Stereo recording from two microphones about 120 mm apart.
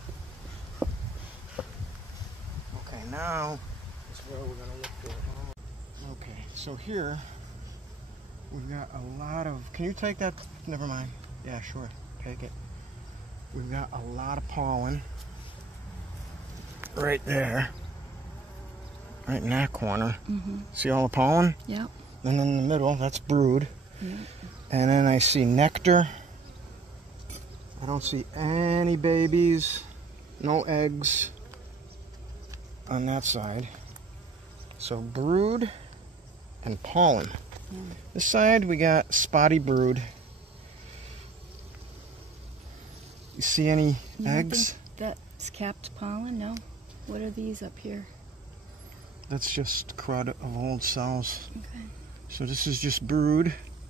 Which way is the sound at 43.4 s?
90° right.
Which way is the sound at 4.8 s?
5° right (ahead or behind).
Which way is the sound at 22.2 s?
75° right (ahead or behind).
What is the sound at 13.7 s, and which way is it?
Speech, 90° right.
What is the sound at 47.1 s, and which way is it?
Speech, 90° right.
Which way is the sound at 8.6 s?
90° right.